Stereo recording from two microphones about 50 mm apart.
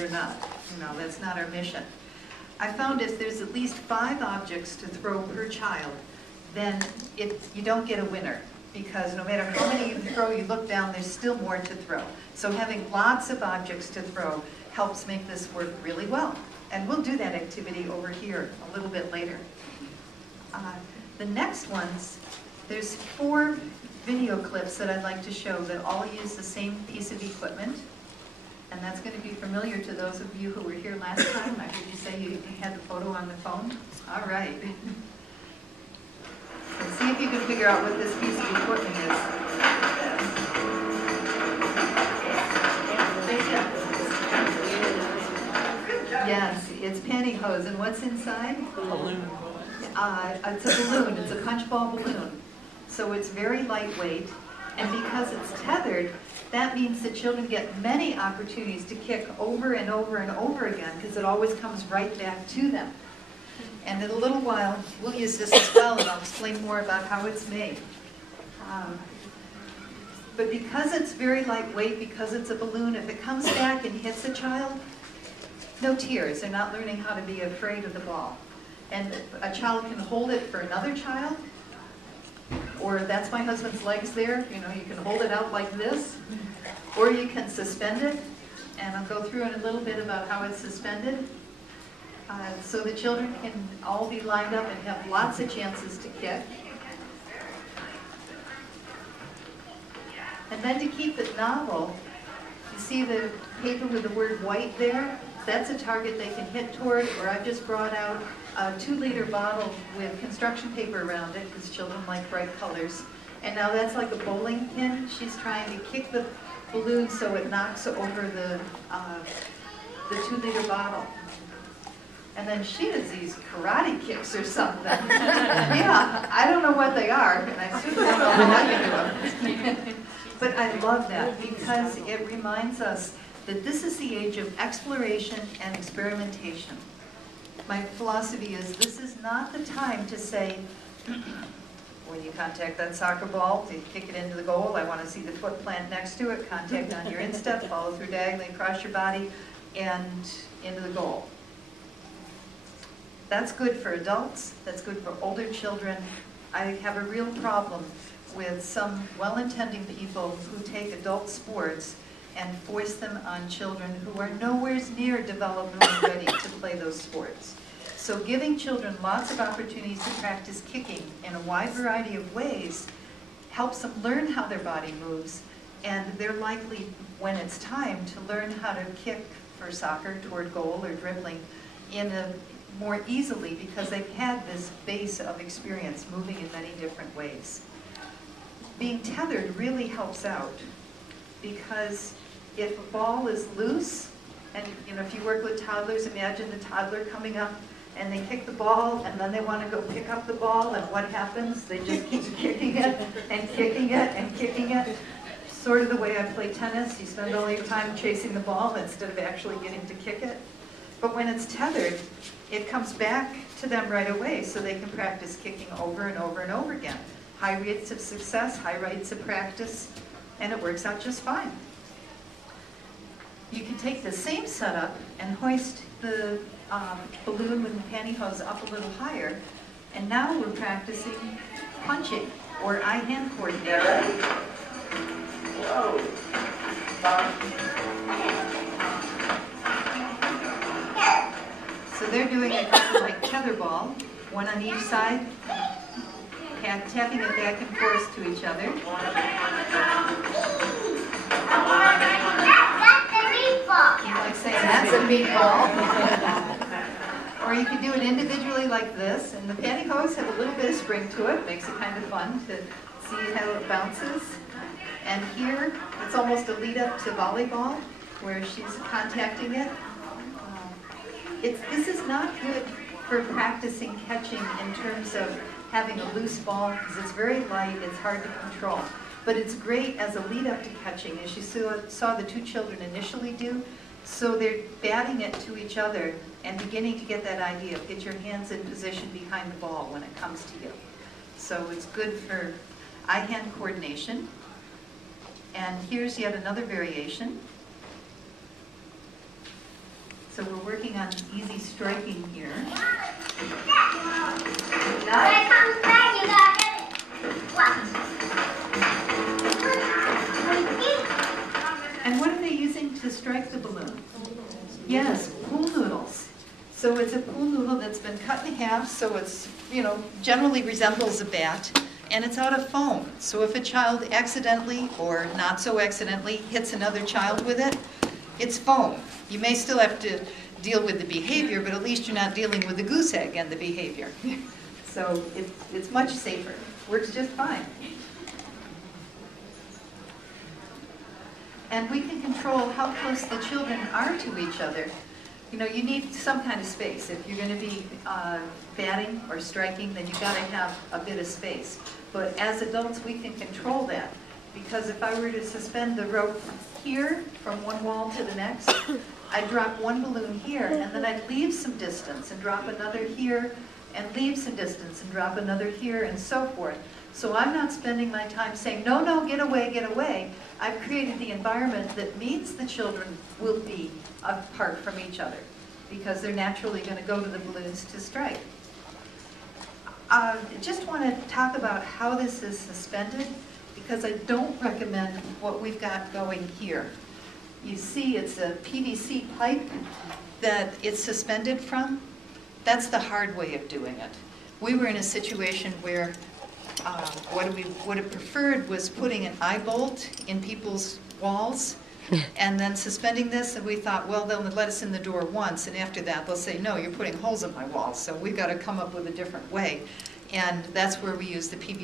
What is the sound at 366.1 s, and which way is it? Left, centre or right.
A woman's voice, centre.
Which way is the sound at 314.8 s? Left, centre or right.
Left.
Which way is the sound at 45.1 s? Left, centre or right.
Centre.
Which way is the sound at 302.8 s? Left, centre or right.
Centre.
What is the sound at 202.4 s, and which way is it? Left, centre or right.
A woman's voice, centre.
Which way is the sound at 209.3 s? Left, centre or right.
Centre.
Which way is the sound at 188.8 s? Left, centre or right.
Centre.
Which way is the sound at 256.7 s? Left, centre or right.
Left.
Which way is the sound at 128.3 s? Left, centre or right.
Centre.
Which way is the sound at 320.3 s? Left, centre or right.
Centre.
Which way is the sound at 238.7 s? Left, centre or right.
Left.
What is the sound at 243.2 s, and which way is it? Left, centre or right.
A woman's voice, left.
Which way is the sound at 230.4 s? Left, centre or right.
Centre.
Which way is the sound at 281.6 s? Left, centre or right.
Centre.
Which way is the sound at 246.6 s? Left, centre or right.
Centre.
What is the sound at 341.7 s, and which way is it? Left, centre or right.
A woman's voice, left.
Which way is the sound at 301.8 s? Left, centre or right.
Left.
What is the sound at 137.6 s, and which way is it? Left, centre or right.
A woman's voice, centre.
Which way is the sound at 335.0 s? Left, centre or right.
Left.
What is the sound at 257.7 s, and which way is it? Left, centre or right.
A woman's voice, centre.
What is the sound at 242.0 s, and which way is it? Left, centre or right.
Speech, centre.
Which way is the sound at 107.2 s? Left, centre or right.
Centre.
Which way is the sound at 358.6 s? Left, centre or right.
Left.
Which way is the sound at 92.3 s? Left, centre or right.
Left.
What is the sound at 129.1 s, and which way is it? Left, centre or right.
A woman's voice, centre.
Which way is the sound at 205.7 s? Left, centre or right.
Centre.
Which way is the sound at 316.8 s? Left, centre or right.
Left.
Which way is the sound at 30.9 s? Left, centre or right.
Left.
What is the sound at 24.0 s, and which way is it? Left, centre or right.
A woman's voice, centre.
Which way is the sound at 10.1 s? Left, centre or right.
Centre.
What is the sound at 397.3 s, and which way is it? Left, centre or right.
A woman's voice, centre.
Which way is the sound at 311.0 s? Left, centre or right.
Left.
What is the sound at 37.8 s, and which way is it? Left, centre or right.
Speech, left.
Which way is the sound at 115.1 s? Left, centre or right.
Left.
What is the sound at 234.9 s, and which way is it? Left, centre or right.
Music, left.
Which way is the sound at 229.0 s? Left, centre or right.
Centre.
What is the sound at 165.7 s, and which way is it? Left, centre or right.
Cough, centre.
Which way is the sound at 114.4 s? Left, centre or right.
Left.